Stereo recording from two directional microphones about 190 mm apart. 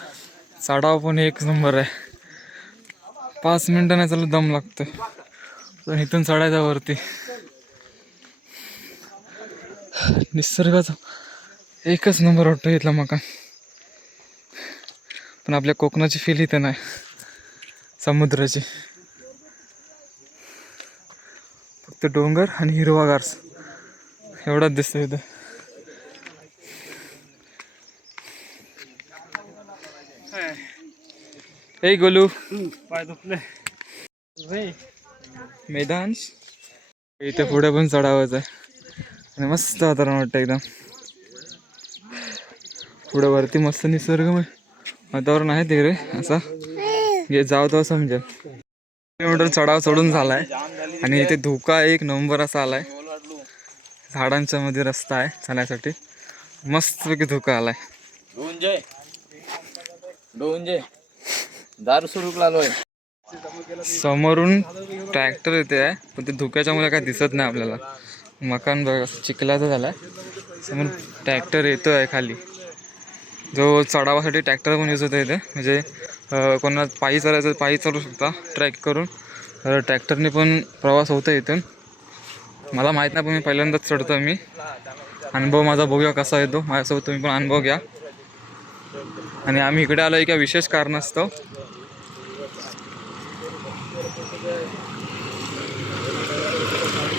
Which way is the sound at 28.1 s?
5° right (ahead or behind).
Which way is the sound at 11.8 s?
5° right (ahead or behind).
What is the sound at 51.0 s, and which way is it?
Speech, 5° right (ahead or behind).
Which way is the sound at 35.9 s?
Centre (ahead or behind).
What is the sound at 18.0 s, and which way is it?
Speech, 5° right (ahead or behind).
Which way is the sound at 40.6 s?
55° right (ahead or behind).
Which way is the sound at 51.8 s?
10° right (ahead or behind).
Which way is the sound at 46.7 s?
45° right (ahead or behind).